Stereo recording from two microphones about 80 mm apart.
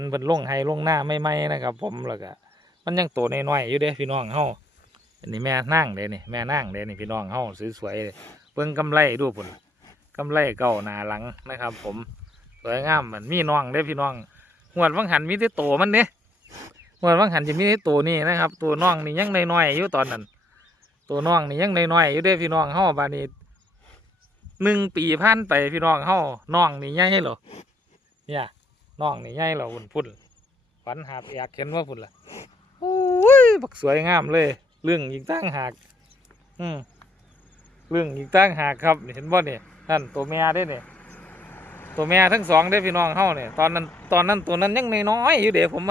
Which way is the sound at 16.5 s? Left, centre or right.
Right.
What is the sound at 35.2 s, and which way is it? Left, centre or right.
Speech, right.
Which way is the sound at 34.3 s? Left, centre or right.
Right.